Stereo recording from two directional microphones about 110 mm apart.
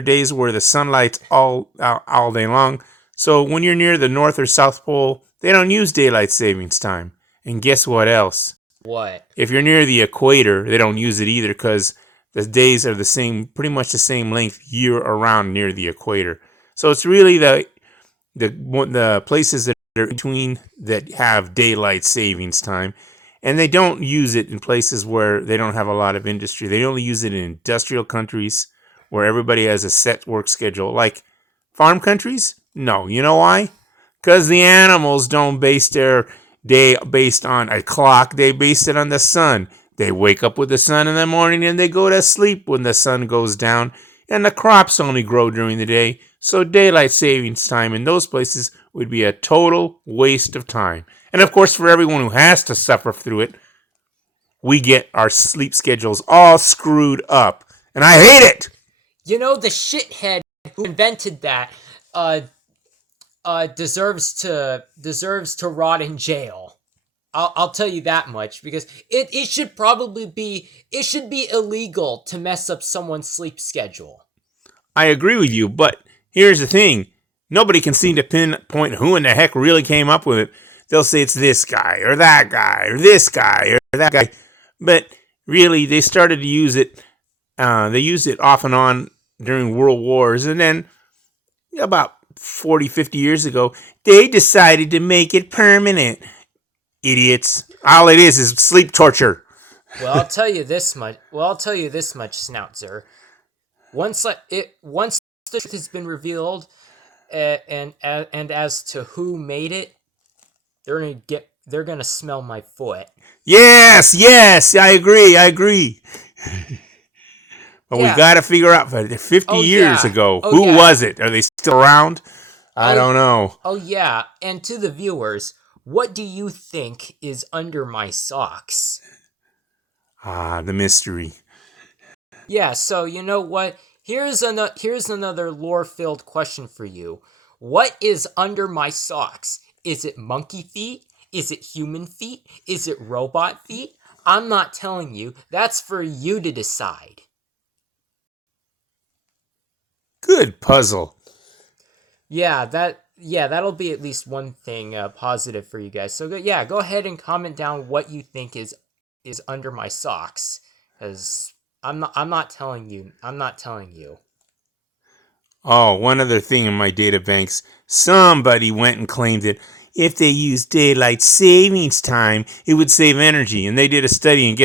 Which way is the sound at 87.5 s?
15° left (ahead or behind).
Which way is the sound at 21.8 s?
25° left (ahead or behind).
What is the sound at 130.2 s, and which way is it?
Speech, 25° left (ahead or behind).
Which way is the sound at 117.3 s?
25° left (ahead or behind).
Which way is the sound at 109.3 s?
35° right (ahead or behind).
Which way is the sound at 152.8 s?
35° right (ahead or behind).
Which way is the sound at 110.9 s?
30° right (ahead or behind).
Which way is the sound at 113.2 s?
25° left (ahead or behind).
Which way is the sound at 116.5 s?
10° left (ahead or behind).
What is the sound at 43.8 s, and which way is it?
Speech, 20° left (ahead or behind).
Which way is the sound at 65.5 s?
25° right (ahead or behind).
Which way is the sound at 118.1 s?
25° left (ahead or behind).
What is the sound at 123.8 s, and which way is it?
Speech, 35° right (ahead or behind).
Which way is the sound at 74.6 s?
15° left (ahead or behind).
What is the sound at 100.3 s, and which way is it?
Speech, 30° right (ahead or behind).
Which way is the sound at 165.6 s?
30° left (ahead or behind).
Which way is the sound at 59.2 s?
30° right (ahead or behind).